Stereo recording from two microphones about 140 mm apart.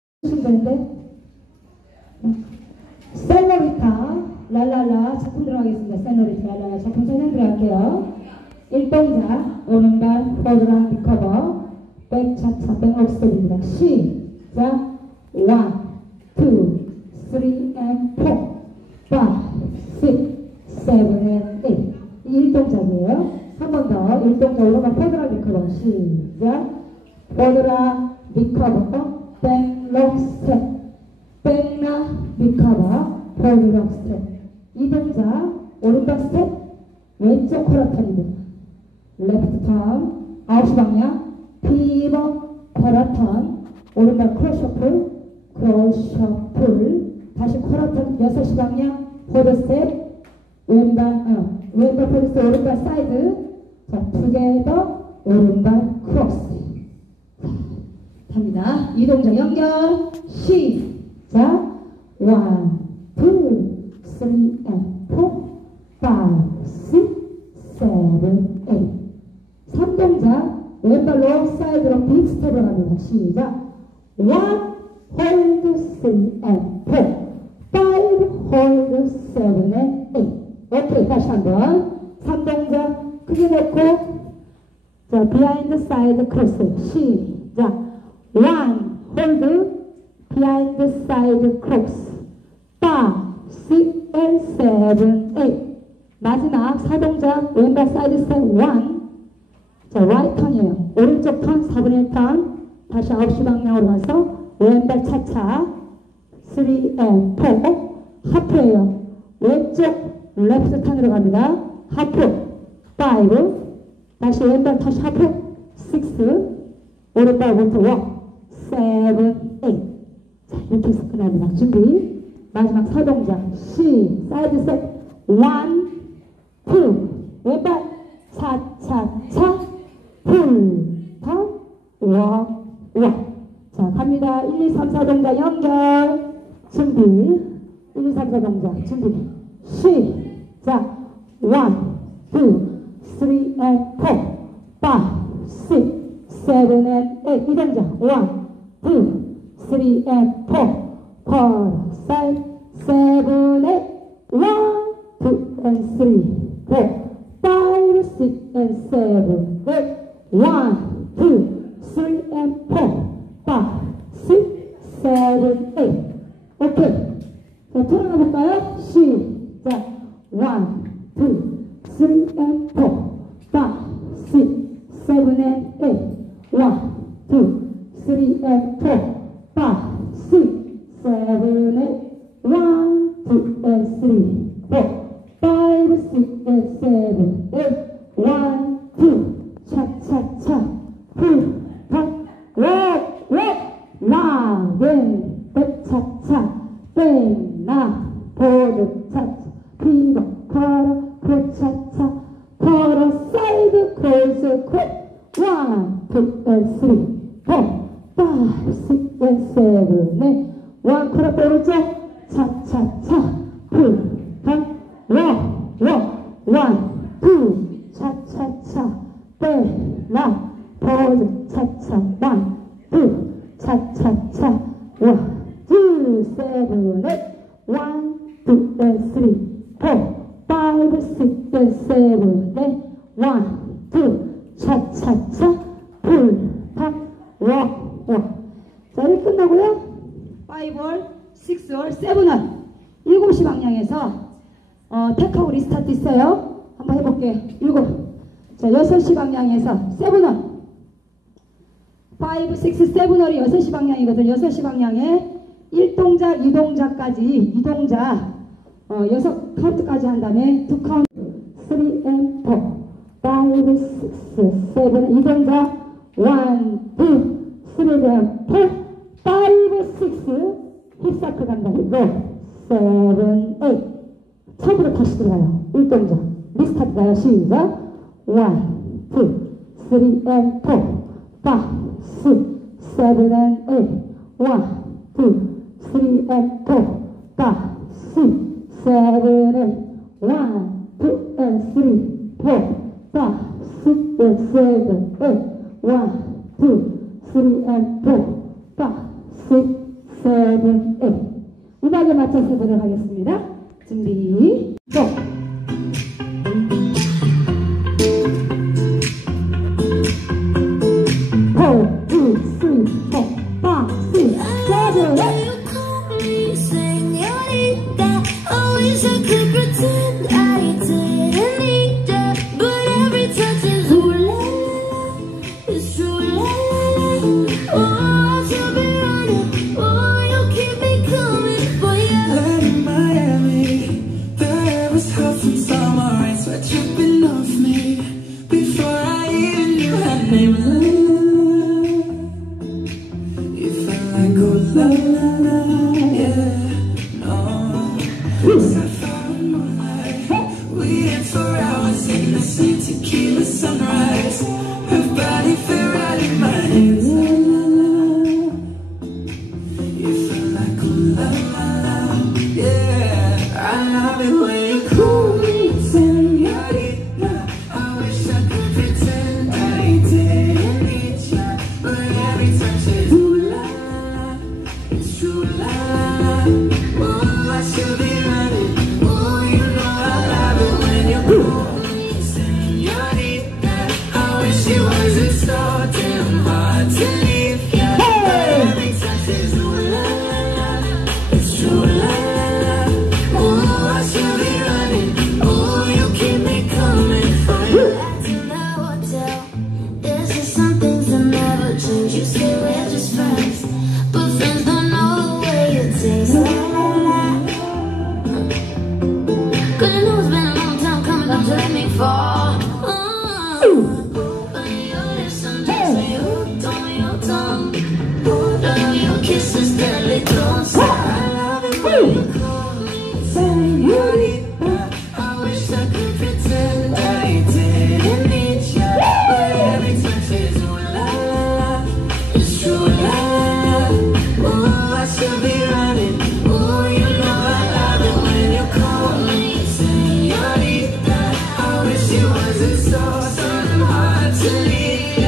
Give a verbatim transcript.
세노리타 랄랄라 작품 들어가겠습니다. 세노리타 랄랄라 작품 설명 들어갈게요. 일 동작 오른발 포드랑 리커버 백차차 백록 스텝입니다. 시작. 원, 투, 쓰리, and four, five, six, seven, and eight. 이 일 동작이에요. 한 번 더 일 동작 오른발 포드랑 리커버 시작. 포드랑 리커버 백록 스텝 백락 리커버 포드락 스텝. 이 동작 오른발 스텝 왼쪽 코라턴입니다. 레프트 턴 아홉 시 방향 피벗 코라턴 오른발 크로셔플 크로셔플 다시 코라턴 여섯 시 방향 포드 스텝 왼발 어, 왼발 포드 스텝 오른발 사이드 자 투게더 오른발 크로스 갑니다. 이 동작 연결 시작. 원, 투, 쓰리, and four, five, six, seven, eight. 삼 동작 왼발로 사이드로 빅 스텝을 합니다. 시작. 원, 홀드, 쓰리, and four, five, 홀드, seven, and eight. 오케이, 다시 한번. 삼 동작 크게 놓고 자 비하인드 사이드 크로스 시작. 원, 홀드, 비하인드 사이드 크로스 five, six, and seven, eight. 마지막 사 동작 왼발 사이드 스텝 일. 자 라이트 턴이에요. 오른쪽 턴 사분의 일 턴 다시 아홉 시 방향으로 가서 왼발 차차 쓰리 and 포 하프예요. 왼쪽 레프트 턴으로 갑니다. 하프 파이브 다시 왼발 다시 하프 식스 오른발부터 원 세븐 에잇. 자 이렇게 해서 끝납니다. 준비 마지막 사 동작 시 사이드 셋 원, 투 왼발 차차차 풀 턴 원, 원. 자 갑니다. 일, 이, 삼, 사 동작 연결 준비 일, 이, 삼, 사 동작 준비 시작. 원, 투, 쓰리, and four, five, six, seven, and eight. 이 동작 원, 투, 쓰리, and four, four, five, seven, eight. one, two, and three, four, five, six, and seven, eight. one, two, three, and four, five, six, seven, eight. 오케이. 자, 돌아가 볼까요? 시작. one, two, three, and four, five, six, seven, and eight. one, two, three, and four, five, six, seven, eight. one, two, and three, four, five, six, and seven, eight. one, two, cha, cha, cha. 풀, 턴, 랩, 랩. 나, 왼, 백, 차, 차. 땡, 나, 보드, 차, 차. 피버, 걸어, 크, 차, 차. 걸어, 사이드, 크로스, 크. one, two, and three, four, five, six, and seven, eight. one, 크롭, 오른쪽. 차, 차, 차. 풀, 턴, 러, 러. one, two, 차, 차, 차. 땡, 나, 보드, 차, 차. one, two, 차, 차, 차. one, two, seven, eight. one, two, and three, four, five, six, and seven, eight. one, two, 차, 차, 차. 풀, 턴, 러, 러. 자, 이렇게 끝나고요. 파이월, 식스월, 세븐월 일곱 시 방향에서 어, 택하고 리스타트 있어요. 한번 해볼게. 일곱. 자, 여섯 시 방향에서 세븐월. 파이브, 식스, 세븐월이 여섯 시 방향이거든. 여섯 시 방향에 일 동작, 이 동작까지, 이 동작, 어, 여섯 카운트까지 한 다음에 두 카운트, 쓰리 앤 포, 파이브, 식스, 세븐, 이 동작, 원, 투, 쓰리 앤 포, 파이브, 식스, 힙사크 간다. 로, 세븐, 에잇. 처음부터 다시 들어가요. 일 동작. 리스타트 가요. 시작. 원, 투, 쓰리 앤 포, 파이브, 식스, 세븐 앤 에잇. 원, 투, 쓰리 앤 포, 파이브, 식스, 세븐 앤 원, 투 앤 쓰리, 포, 파이브, 식스 앤 세븐, 에잇. 원, 투, 쓰리 앤 포, 파이브, 식스, 세븐, 에잇. 음악에 맞춰서 해보도록 하겠습니다. 준비, 고! four, two, three, four, five, six, seven, eight. You call me señorita. I wish I could pretend I didn't need ya, but every touch is ooh la la, it's true la la la. Oh, I should be running, oh, you keep me coming for ya. Light in Miami, the air was hot from summer rain, sweat dripping off me before I even knew her name. La la la, yeah, no. Sapphire and moonlight, we had for hours in the same tequila sunrise. Her body fit right in my hands. La la la, you feel like oh la la la, yeah. I love it when you call me señorita. I wish I could pretend I didn't need ya, but every touch is ooh la la. True la la la, oh I should be running, oh you know I love it when you call me señorita. I wish it wasn't so damn hard to leave ya, but every touch is ooh la la la, it's true la la la, oh I should be running, oh you keep me coming for you. Back to the hotel, there's just some things that never change. You say we're just friends, but friends don't know taste. La la la. Cause you know it's been a long time coming up to let me fall. Uh, but your lips undress me, hooked on your tongue. Hold on, your kisses deadly close. I love it when you call me señorita. I wish I could pretend I didn't need ya, but every touch is ooh la la la, it's true la la la. Oh, I should be running. Oh, you know I love it when you call me señorita. I wish it wasn't so, so hard to leave.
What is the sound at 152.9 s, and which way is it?
Music, 25° right (ahead or behind).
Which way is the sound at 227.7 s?
20° right (ahead or behind).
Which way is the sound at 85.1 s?
10° right (ahead or behind).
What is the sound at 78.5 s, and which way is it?
A woman's voice, 10° left (ahead or behind).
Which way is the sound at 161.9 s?
35° right (ahead or behind).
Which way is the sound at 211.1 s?
15° right (ahead or behind).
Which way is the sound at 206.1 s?
30° right (ahead or behind).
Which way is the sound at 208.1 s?
30° right (ahead or behind).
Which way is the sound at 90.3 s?
10° right (ahead or behind).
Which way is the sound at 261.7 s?
25° right (ahead or behind).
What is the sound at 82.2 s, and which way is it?
Music, 10° left (ahead or behind).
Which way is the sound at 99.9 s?
10° right (ahead or behind).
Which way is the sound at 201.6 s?
25° right (ahead or behind).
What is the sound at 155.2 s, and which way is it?
Music, 30° right (ahead or behind).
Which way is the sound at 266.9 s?
30° right (ahead or behind).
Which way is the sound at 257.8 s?
25° right (ahead or behind).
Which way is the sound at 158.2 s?
30° right (ahead or behind).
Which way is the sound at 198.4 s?
25° right (ahead or behind).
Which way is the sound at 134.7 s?
40° right (ahead or behind).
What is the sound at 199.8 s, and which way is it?
Hoot, 20° right (ahead or behind).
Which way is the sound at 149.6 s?
40° right (ahead or behind).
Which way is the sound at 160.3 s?
40° right (ahead or behind).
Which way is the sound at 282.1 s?
30° right (ahead or behind).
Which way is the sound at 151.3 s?
35° right (ahead or behind).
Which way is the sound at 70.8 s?
25° left (ahead or behind).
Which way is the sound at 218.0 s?
20° right (ahead or behind).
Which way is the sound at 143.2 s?
30° right (ahead or behind).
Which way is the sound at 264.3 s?
30° right (ahead or behind).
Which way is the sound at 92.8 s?
5° right (ahead or behind).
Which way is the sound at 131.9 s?
35° right (ahead or behind).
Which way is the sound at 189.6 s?
25° right (ahead or behind).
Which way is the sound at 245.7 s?
25° right (ahead or behind).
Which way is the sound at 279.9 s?
30° right (ahead or behind).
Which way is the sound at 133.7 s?
40° right (ahead or behind).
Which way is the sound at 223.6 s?
20° right (ahead or behind).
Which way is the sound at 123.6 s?
20° right (ahead or behind).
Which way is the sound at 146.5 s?
40° right (ahead or behind).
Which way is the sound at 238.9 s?
25° right (ahead or behind).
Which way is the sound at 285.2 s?
30° right (ahead or behind).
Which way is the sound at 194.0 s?
15° right (ahead or behind).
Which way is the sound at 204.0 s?
25° right (ahead or behind).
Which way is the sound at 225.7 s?
20° right (ahead or behind).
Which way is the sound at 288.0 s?
25° right (ahead or behind).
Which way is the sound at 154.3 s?
25° right (ahead or behind).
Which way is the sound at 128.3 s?
35° right (ahead or behind).